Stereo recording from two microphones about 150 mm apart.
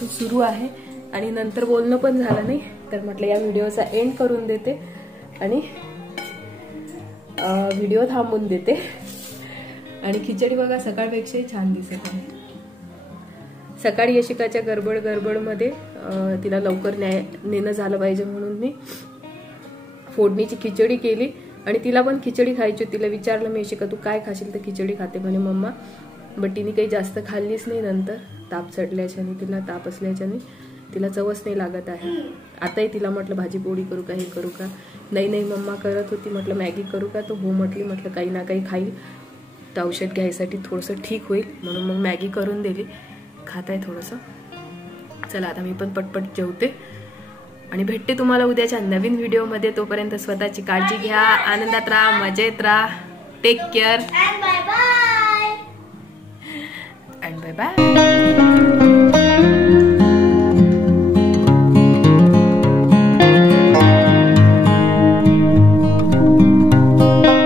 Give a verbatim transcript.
सुरू आहे आणि नंतर बोलणं पण झालं नाही, तर म्हटलं या व्हिडिओचा एंड करून देते आणि व्हिडिओ थांबवून देते. आणि खिचडी बघा सकाळपेक्षाही छान दिसत आहे. सकाळी यशिकाच्या गडबड गडबडमध्ये तिला लवकर न्याय नेणं झालं पाहिजे म्हणून मी फोडणीची खिचडी केली आणि तिला पण खिचडी खायची. तिला विचारलं मी, यशिका तू काय खाशील? तर खिचडी खाते म्हणे मम्मा. बट तिने काही जास्त खाल्लीच नाही. नंतर ताप चढल्याच्याने, तिला ताप असल्याच्याने तिला चवच नाही लागत आहे. आताही तिला म्हटलं भाजी पोळी करू का, हे करू का? नाही नाही मम्मा करत होती. म्हटलं मॅगी करू का? तो हो म्हटली. म्हटलं काही ना काही खाईल तर औषध घ्यायसाठी थोडंसं ठीक होईल म्हणून मग मॅगी करून दिली. खात आहे थोडंसं. चला आता मी पण पटपट जेवते आणि भेटते तुम्हाला उद्याच्या नवीन व्हिडिओमध्ये. तोपर्यंत स्वतःची काळजी घ्या, आनंदात राहा, मजेत राहा. Take care and bye bye and bye bye.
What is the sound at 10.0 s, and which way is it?
Speech, 45° right (ahead or behind).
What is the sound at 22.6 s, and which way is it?
A woman's voice, 5° right (ahead or behind).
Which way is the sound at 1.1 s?
10° right (ahead or behind).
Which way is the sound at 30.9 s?
5° right (ahead or behind).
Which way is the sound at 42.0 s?
15° right (ahead or behind).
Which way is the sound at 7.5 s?
15° right (ahead or behind).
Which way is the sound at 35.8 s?
10° right (ahead or behind).